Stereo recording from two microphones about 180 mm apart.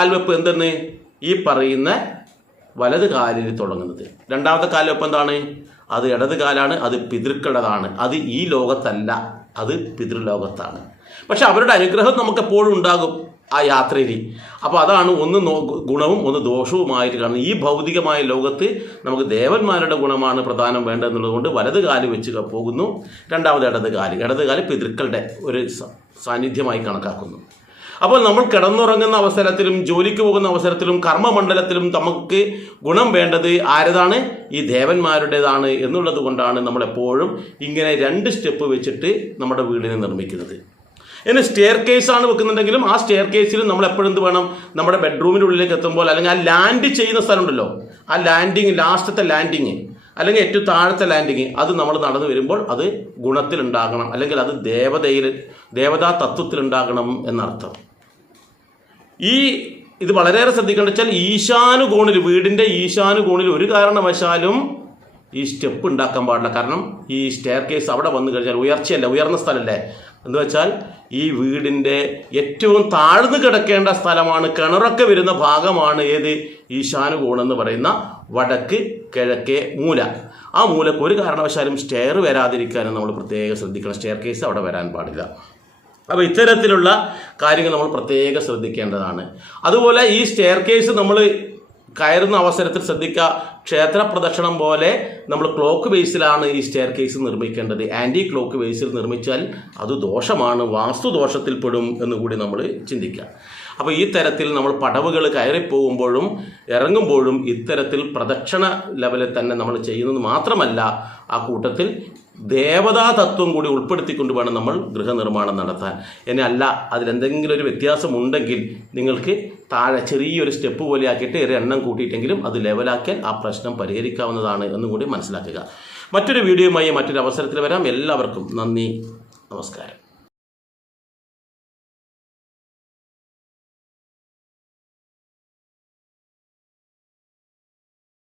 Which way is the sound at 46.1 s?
5° right (ahead or behind).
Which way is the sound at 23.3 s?
Centre (ahead or behind).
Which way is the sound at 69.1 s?
5° right (ahead or behind).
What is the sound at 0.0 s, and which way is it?
A man's voice, 5° right (ahead or behind).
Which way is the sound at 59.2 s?
Centre (ahead or behind).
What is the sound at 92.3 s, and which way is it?
A man's voice, centre (ahead or behind).